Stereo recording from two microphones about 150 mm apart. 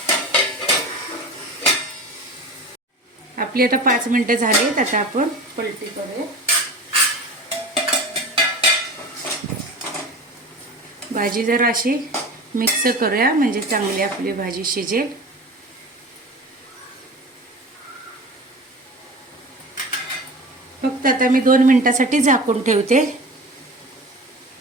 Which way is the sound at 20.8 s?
70° right (ahead or behind).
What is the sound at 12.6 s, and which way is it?
Dishes, 75° right (ahead or behind).